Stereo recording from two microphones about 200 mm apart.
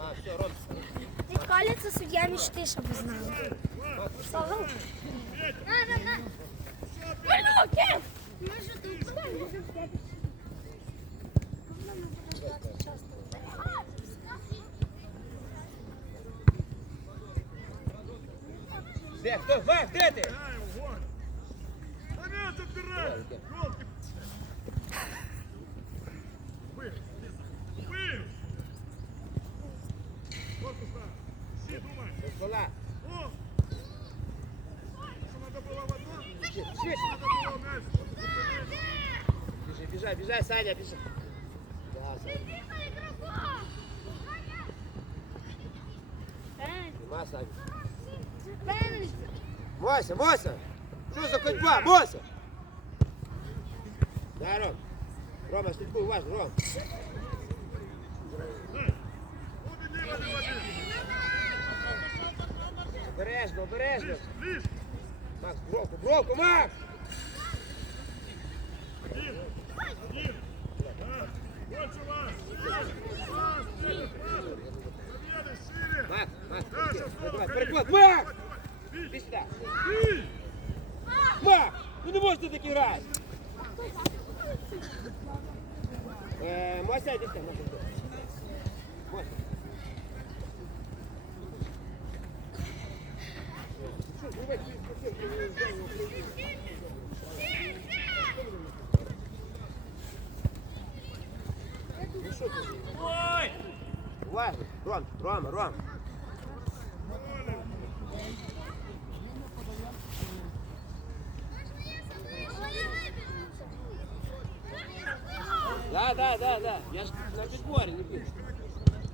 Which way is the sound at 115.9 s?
30° left (ahead or behind).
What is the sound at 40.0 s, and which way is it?
Speech, 55° left (ahead or behind).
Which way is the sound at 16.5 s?
5° left (ahead or behind).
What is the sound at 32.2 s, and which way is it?
Vehicle, 50° left (ahead or behind).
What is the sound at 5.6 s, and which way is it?
Speech, 60° left (ahead or behind).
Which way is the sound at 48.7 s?
15° right (ahead or behind).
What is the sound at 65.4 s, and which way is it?
Speech, 55° left (ahead or behind).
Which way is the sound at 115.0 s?
5° right (ahead or behind).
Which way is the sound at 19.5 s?
55° left (ahead or behind).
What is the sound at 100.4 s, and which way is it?
Clip-clop, 50° right (ahead or behind).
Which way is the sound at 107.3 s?
60° left (ahead or behind).